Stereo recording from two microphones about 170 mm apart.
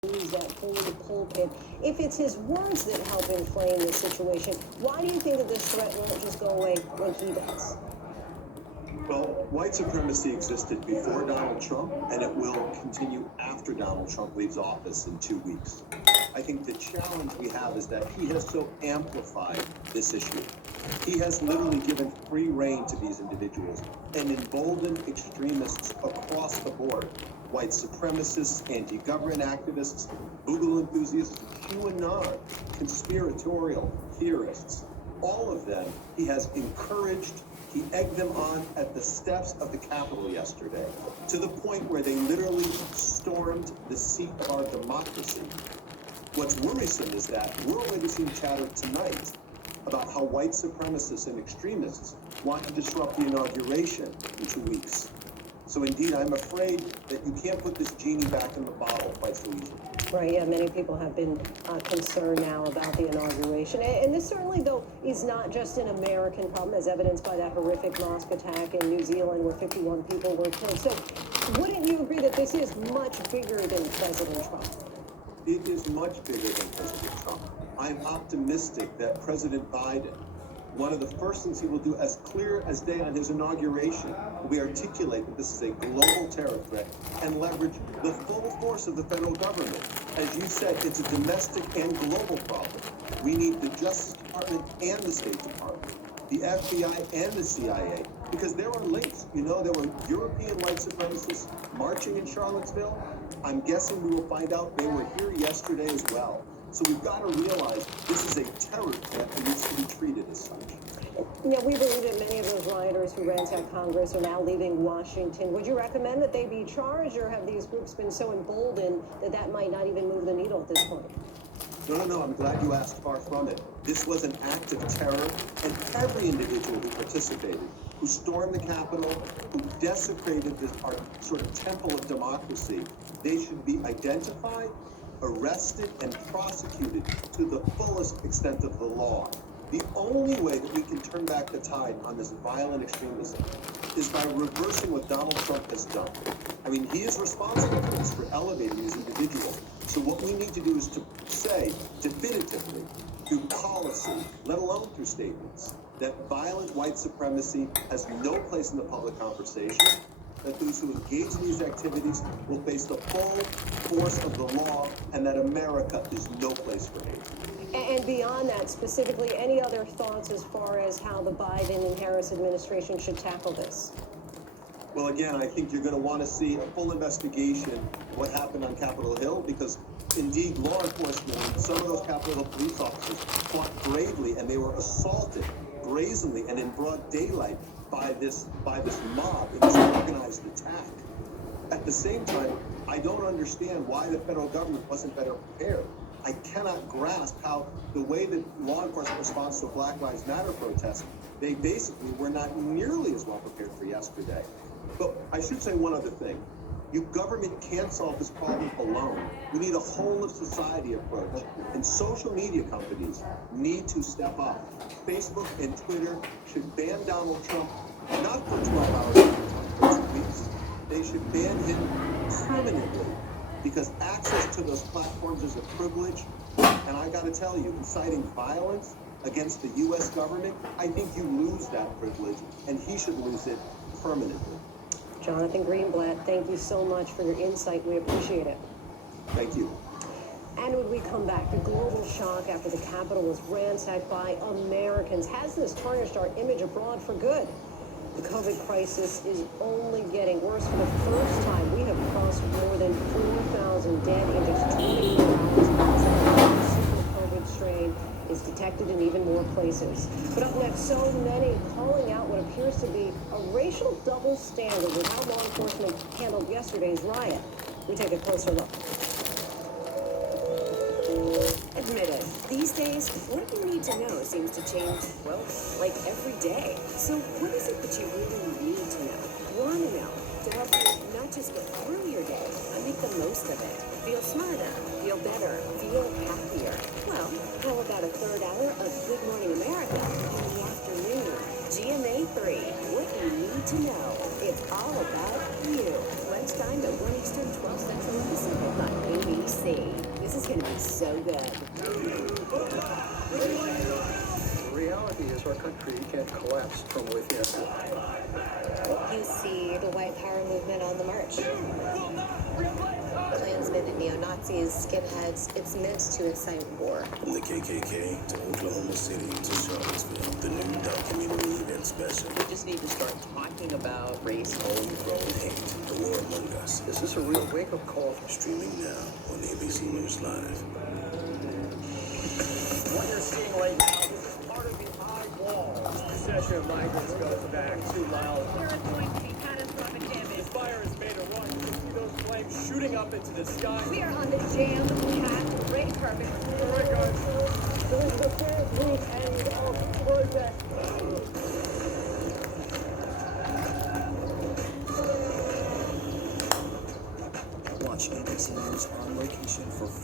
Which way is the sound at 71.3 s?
10° right (ahead or behind).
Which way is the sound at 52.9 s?
10° left (ahead or behind).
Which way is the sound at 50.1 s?
60° right (ahead or behind).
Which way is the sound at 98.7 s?
15° left (ahead or behind).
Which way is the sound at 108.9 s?
10° left (ahead or behind).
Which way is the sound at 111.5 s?
15° left (ahead or behind).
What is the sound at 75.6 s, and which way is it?
Speech, 10° left (ahead or behind).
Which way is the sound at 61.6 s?
5° left (ahead or behind).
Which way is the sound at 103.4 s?
60° right (ahead or behind).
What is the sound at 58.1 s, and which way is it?
Speech, 10° left (ahead or behind).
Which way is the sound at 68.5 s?
10° left (ahead or behind).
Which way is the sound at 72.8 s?
10° left (ahead or behind).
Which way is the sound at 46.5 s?
10° left (ahead or behind).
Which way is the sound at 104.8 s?
10° left (ahead or behind).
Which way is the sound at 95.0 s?
15° left (ahead or behind).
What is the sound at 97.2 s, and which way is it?
Speech, 60° right (ahead or behind).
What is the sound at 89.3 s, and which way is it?
Speech, 15° left (ahead or behind).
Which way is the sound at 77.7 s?
60° right (ahead or behind).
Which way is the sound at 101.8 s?
60° right (ahead or behind).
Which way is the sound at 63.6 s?
60° right (ahead or behind).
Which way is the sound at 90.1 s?
10° left (ahead or behind).